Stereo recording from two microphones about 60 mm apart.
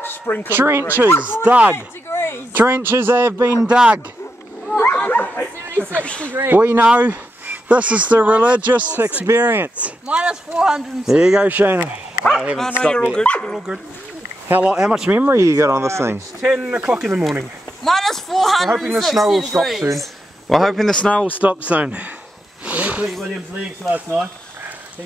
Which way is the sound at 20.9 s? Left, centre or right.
Centre.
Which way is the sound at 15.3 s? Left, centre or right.
Right.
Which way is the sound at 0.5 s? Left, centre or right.
Right.